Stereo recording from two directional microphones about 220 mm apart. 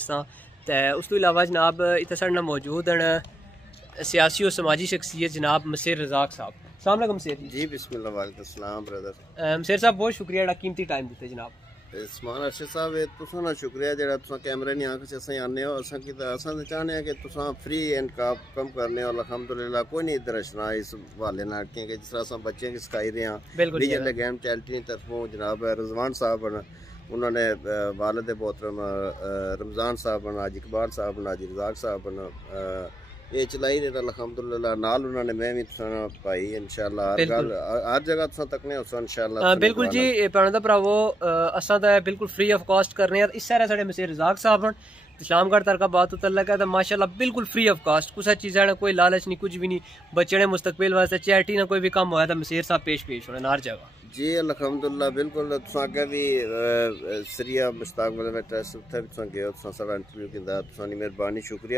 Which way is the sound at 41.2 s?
5° right (ahead or behind).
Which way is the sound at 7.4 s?
15° left (ahead or behind).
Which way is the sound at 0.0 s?
5° left (ahead or behind).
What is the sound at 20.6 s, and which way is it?
Speech, 15° left (ahead or behind).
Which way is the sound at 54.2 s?
15° left (ahead or behind).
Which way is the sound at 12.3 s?
20° left (ahead or behind).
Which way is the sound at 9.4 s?
Centre (ahead or behind).